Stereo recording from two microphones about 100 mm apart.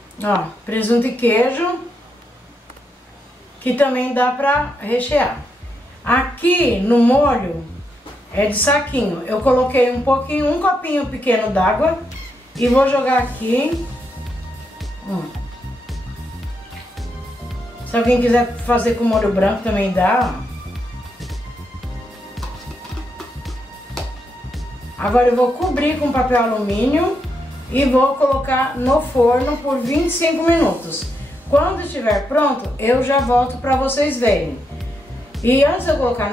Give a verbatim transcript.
Ó, presunto e queijo, que também dá pra rechear. Aqui no molho é de saquinho. Eu coloquei um pouquinho, um copinho pequeno d'água e vou jogar aqui. Hum. Se alguém quiser fazer com molho branco também dá, ó. Agora eu vou cobrir com papel alumínio e vou colocar no forno por vinte e cinco minutos. Quando estiver pronto, eu já volto para vocês verem. E antes de eu colocar no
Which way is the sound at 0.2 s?
20° left (ahead or behind).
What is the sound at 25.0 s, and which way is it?
Speech, 15° left (ahead or behind).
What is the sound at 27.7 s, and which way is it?
Speech, 15° left (ahead or behind).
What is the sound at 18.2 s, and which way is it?
Speech, 15° left (ahead or behind).